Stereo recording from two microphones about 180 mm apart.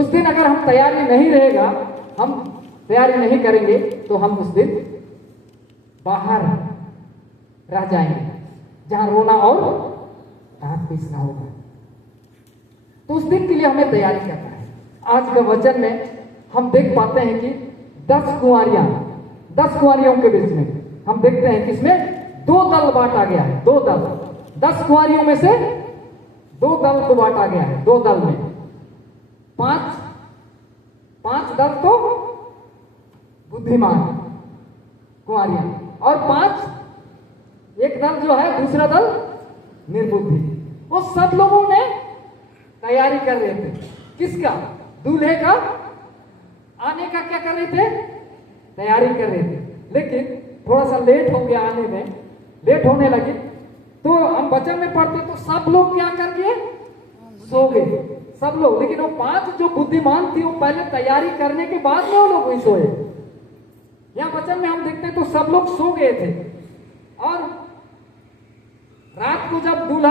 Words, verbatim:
उस दिन अगर हम तैयारी नहीं रहेगा, हम तैयारी नहीं करेंगे तो हम उस दिन बाहर रह जाएंगे जहां रोना और दांत पीसना होगा। तो उस दिन के लिए हमें तैयारी करना है। आज का वचन में हम देख पाते हैं कि दस कुंवारियां दस कुंवारियों के बीच में हम देखते हैं कि इसमें दो दल बांटा गया है। दो दल, दस कुंवारियों में से दो दल को बांटा गया है। दो दल में पांच पांच दल तो बुद्धिमान कुंवारियां और पांच एक दल जो है, दूसरा दल निर्बुद्धि। वो सब लोगों ने तैयारी कर रहे थे। किसका? दूल्हे का आने का क्या कर रहे थे? तैयारी कर रहे थे। लेकिन थोड़ा सा लेट हो गया, आने में लेट होने लगे। तो हम वचन में पढ़ते तो सब लोग क्या कर गए? सो गए सब लोग। लेकिन वो पांच जो बुद्धिमान थी वो पहले तैयारी करने के बाद में वो लोग भी सोए। यहाँ वचन में हम देखते तो सब लोग सो गए थे। और रात को जब दूल्हा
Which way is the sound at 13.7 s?
35° left (ahead or behind).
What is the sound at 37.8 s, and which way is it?
A man's voice, 35° left (ahead or behind).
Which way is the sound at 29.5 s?
30° left (ahead or behind).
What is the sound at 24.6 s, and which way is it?
A man's voice, 30° left (ahead or behind).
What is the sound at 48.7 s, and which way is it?
A woman's voice, 35° left (ahead or behind).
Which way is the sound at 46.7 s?
35° left (ahead or behind).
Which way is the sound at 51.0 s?
35° left (ahead or behind).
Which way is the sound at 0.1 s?
35° left (ahead or behind).